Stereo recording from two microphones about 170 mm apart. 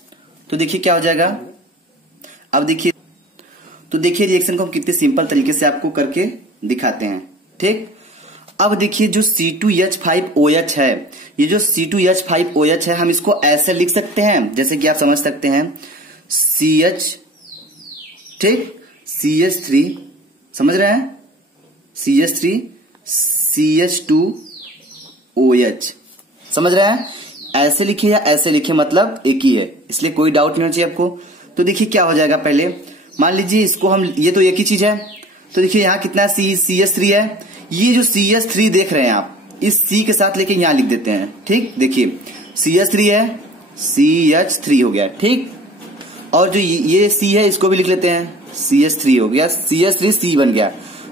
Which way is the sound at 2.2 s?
50° right (ahead or behind).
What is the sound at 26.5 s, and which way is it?
Speech, 25° right (ahead or behind).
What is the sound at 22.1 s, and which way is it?
Speech, 55° right (ahead or behind).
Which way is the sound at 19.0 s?
60° right (ahead or behind).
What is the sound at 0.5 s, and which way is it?
Speech, 40° right (ahead or behind).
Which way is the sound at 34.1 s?
50° right (ahead or behind).